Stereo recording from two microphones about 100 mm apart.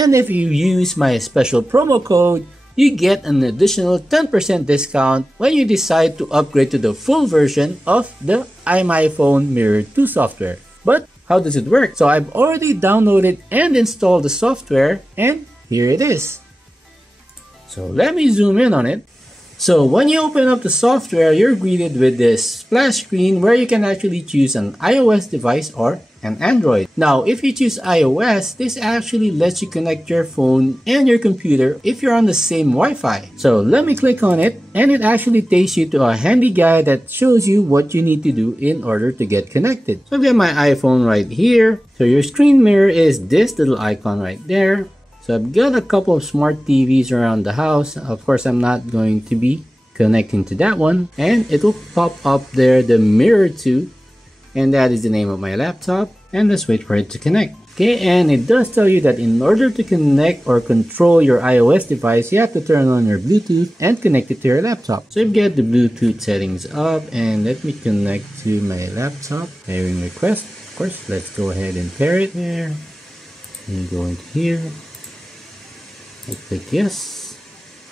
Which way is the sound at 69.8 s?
5° right (ahead or behind).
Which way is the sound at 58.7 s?
20° right (ahead or behind).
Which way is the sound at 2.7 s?
Centre (ahead or behind).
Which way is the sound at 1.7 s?
30° right (ahead or behind).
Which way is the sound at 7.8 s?
15° right (ahead or behind).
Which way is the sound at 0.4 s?
5° right (ahead or behind).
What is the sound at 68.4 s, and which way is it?
Speech, 30° right (ahead or behind).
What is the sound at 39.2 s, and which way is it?
Speech, 30° right (ahead or behind).